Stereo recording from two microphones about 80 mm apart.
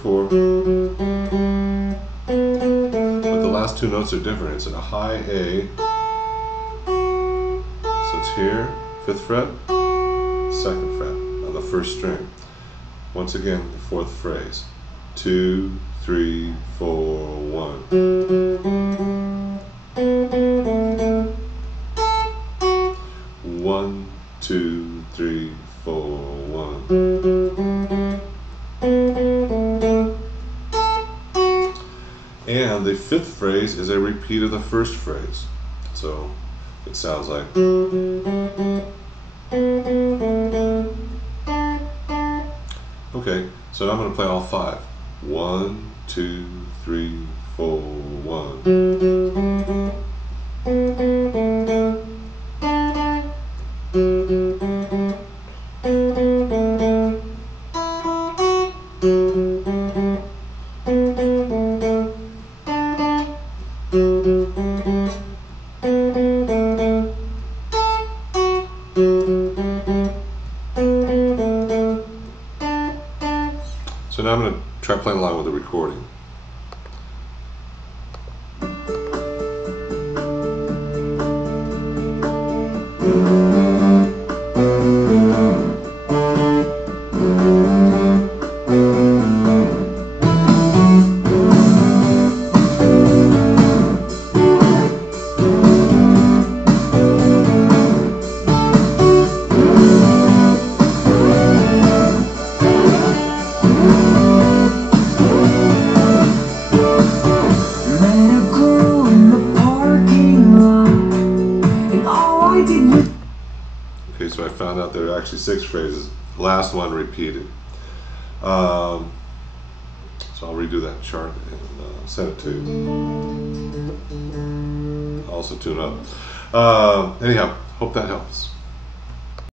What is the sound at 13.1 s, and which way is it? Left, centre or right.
Speech, left.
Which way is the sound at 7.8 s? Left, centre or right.
Left.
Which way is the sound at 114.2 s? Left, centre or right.
Left.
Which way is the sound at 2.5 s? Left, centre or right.
Left.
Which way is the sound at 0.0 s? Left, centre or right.
Left.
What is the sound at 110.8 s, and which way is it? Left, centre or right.
Music, centre.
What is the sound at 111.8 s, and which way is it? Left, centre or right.
Music, centre.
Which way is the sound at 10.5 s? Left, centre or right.
Left.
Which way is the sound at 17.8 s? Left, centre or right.
Left.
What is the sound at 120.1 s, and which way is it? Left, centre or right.
Speech, left.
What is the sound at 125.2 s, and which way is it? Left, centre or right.
Speech, left.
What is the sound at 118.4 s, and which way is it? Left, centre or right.
Speech, left.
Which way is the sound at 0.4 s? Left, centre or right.
Left.